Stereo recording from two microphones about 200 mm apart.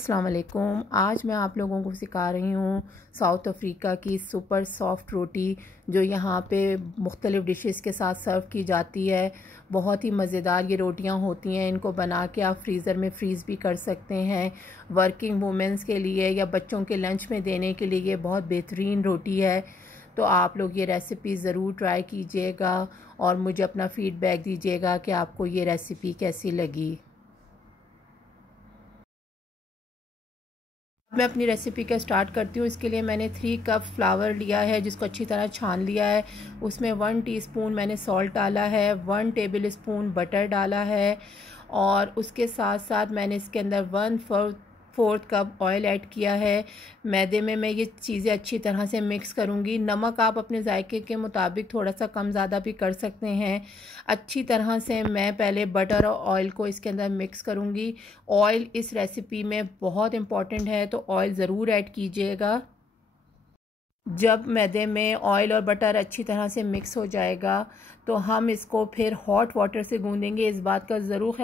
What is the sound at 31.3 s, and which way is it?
A woman's voice, centre (ahead or behind).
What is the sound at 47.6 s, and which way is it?
Speech, centre (ahead or behind).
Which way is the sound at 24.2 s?
15° left (ahead or behind).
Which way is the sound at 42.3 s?
Centre (ahead or behind).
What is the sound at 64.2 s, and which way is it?
Speech, 10° left (ahead or behind).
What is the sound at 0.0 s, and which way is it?
Speech, 15° left (ahead or behind).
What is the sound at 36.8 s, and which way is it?
A woman's voice, centre (ahead or behind).